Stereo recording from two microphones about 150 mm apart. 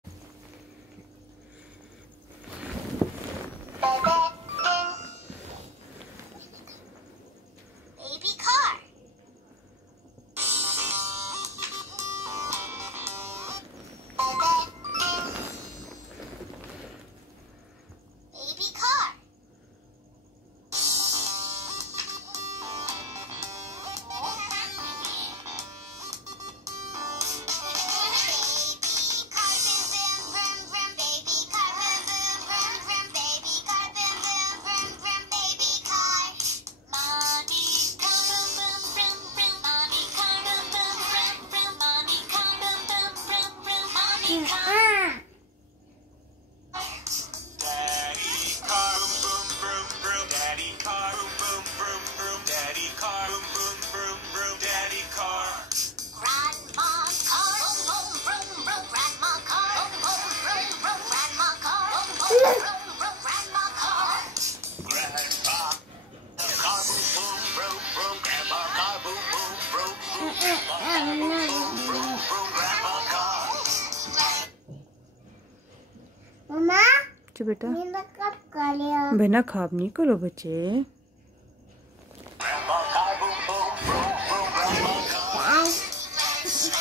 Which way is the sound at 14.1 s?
15° right (ahead or behind).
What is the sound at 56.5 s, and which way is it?
Music, 25° right (ahead or behind).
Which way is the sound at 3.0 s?
5° right (ahead or behind).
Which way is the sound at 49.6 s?
55° right (ahead or behind).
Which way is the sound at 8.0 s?
15° right (ahead or behind).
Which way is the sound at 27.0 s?
20° right (ahead or behind).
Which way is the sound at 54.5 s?
50° right (ahead or behind).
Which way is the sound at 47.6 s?
25° right (ahead or behind).